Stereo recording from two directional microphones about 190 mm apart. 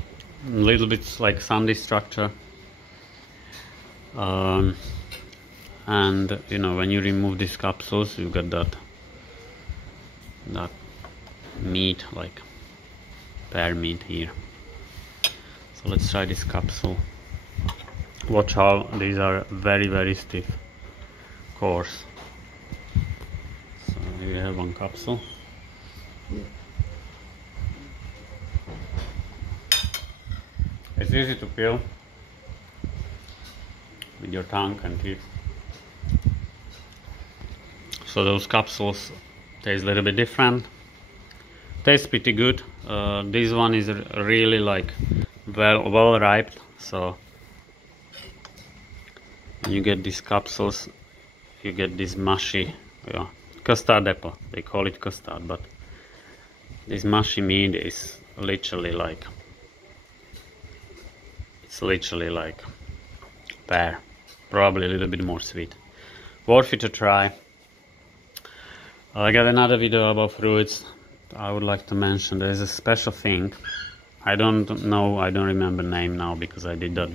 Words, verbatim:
A little bit like sandy structure. Um, and you know, when you remove these capsules, you get that that meat, like pear meat here. So let's try this capsule. Watch how these are very very stiff, coarse. So here you have one capsule. It's easy to peel with your tongue and teeth. So those capsules taste a little bit different. Tastes pretty good. Uh, this one is really like well well ripe. So when you get these capsules, you get this mushy, yeah, custard apple. They call it custard, but this mushy meat is literally like it's literally like pear, probably a little bit more sweet. Worth it to try. I got another video about fruits. I would like to mention there is a special thing. I don't know, I don't remember name now because I did that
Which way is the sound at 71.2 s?
10° left (ahead or behind).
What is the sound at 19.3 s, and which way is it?
Speech, 10° right (ahead or behind).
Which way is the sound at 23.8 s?
20° right (ahead or behind).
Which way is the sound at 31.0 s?
15° left (ahead or behind).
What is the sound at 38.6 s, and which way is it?
Speech, centre (ahead or behind).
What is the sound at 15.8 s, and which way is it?
Speech, centre (ahead or behind).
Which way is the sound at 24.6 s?
35° right (ahead or behind).